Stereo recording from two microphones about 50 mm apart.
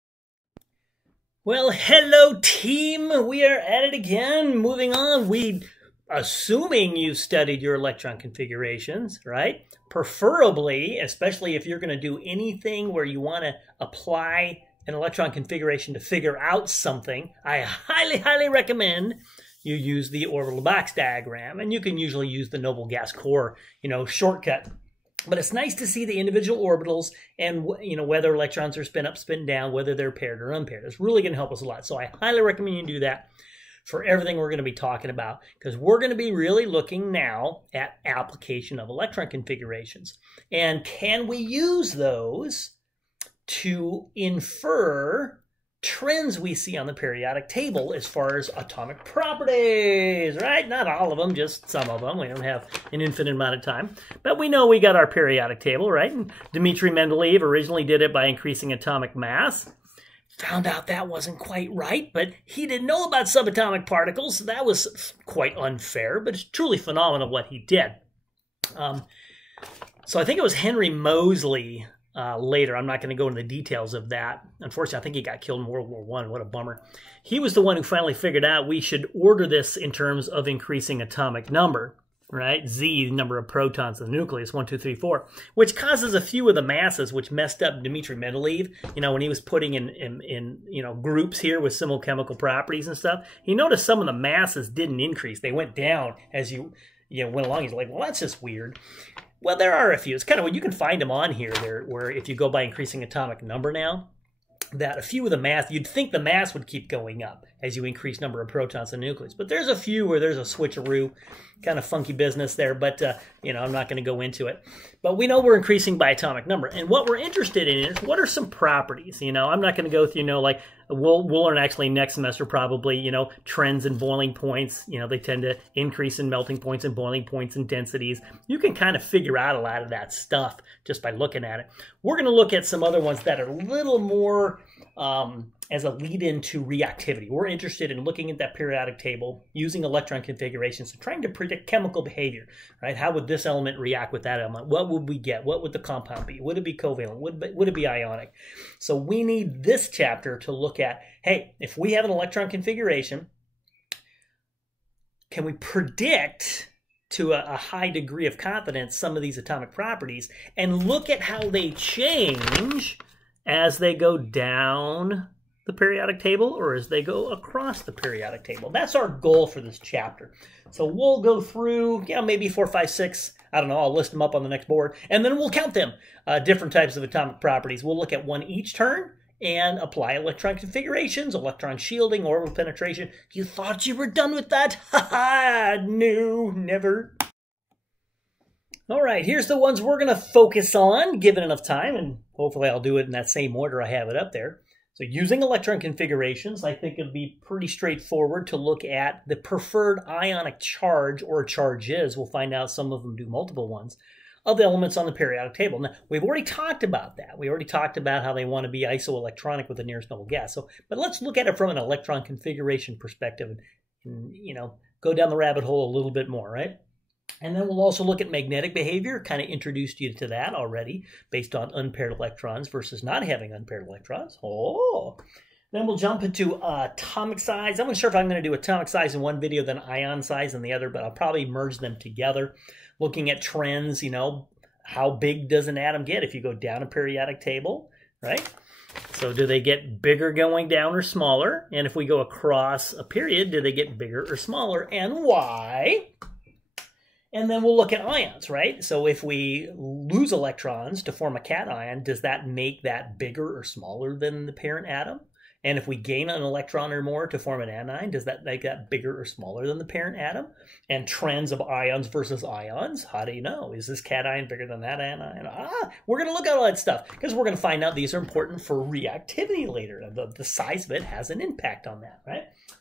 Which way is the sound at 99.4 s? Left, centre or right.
Centre.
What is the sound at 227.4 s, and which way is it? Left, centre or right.
Speech, centre.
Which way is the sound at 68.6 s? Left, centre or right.
Centre.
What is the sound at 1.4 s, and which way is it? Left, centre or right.
Speech, centre.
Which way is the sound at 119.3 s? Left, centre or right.
Centre.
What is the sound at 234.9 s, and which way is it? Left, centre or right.
Speech, centre.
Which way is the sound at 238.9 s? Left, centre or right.
Centre.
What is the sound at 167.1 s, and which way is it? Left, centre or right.
Speech, centre.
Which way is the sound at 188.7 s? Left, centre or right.
Centre.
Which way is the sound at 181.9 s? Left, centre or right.
Centre.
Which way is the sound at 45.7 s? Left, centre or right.
Centre.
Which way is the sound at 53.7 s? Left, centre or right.
Right.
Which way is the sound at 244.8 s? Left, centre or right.
Centre.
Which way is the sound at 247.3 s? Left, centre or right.
Centre.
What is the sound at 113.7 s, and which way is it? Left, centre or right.
Speech, centre.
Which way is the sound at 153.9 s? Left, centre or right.
Centre.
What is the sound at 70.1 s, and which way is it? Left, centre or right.
Speech, centre.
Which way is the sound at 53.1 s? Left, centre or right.
Centre.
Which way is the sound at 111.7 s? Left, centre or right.
Centre.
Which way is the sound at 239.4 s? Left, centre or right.
Right.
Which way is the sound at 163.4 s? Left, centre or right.
Right.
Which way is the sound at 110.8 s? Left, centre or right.
Right.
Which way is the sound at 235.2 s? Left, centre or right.
Right.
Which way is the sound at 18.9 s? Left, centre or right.
Centre.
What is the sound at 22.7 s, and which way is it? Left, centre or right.
Speech, centre.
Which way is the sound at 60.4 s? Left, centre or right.
Centre.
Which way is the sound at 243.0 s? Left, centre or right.
Centre.